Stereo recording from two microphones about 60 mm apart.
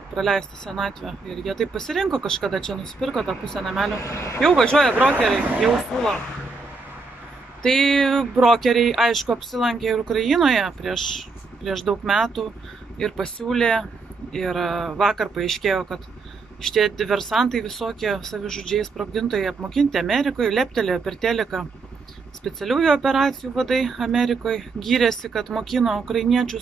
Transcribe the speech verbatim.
praleisti senatvę. Ir jie taip pasirinko kažkada čia, nusipirko tą pusę namelio. Jau važiuoja brokeriai, jau siūlo. Tai brokeriai, aišku, apsilankė ir Ukrainoje prieš, prieš daug metų ir pasiūlė. Ir vakar paaiškėjo, kad šitie diversantai visokie savižudžiai sprogdintojai apmokinti Amerikoje, leptelėjo per teliką specialiųjų operacijų vadai Amerikoje, gyrėsi, kad mokino ukrainiečius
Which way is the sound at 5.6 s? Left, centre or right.
Centre.